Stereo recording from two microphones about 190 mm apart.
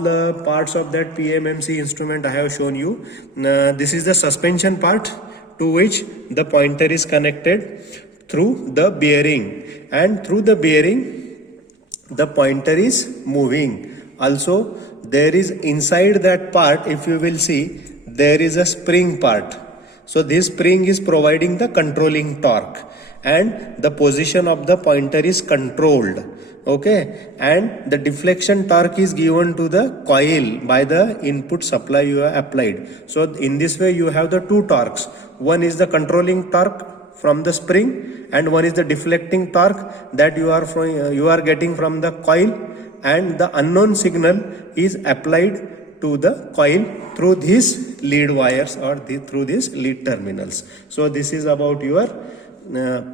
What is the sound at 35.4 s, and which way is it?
A man's voice, 70° left (ahead or behind).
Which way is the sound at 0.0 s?
80° left.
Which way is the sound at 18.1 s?
60° left (ahead or behind).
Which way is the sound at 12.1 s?
70° left (ahead or behind).